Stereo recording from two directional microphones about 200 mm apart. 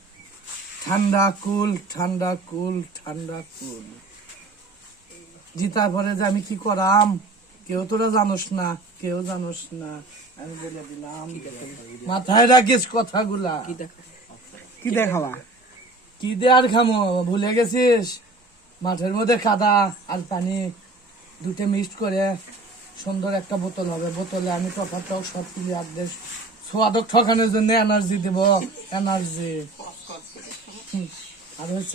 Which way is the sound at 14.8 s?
10° left (ahead or behind).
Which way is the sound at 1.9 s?
15° left (ahead or behind).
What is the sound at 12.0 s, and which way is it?
A man's voice, 25° left (ahead or behind).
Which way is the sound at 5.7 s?
20° left (ahead or behind).